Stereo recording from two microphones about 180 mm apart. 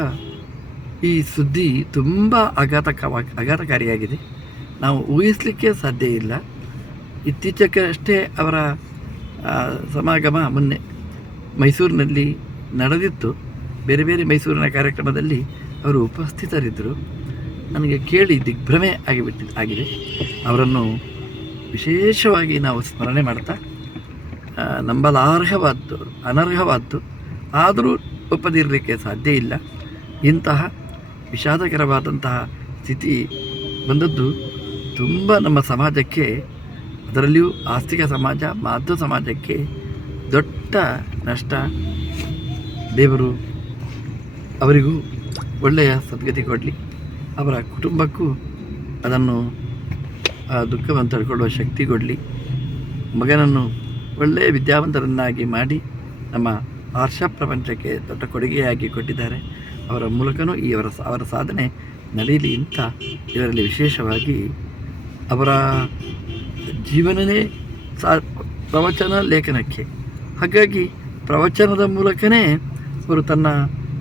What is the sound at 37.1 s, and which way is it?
Speech, 20° right (ahead or behind).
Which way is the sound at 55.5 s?
20° right (ahead or behind).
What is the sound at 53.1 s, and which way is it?
Speech, 20° right (ahead or behind).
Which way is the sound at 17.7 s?
20° right (ahead or behind).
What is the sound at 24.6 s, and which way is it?
Speech, 15° right (ahead or behind).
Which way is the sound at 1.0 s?
20° right (ahead or behind).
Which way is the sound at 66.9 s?
25° right (ahead or behind).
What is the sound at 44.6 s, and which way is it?
Speech, 25° right (ahead or behind).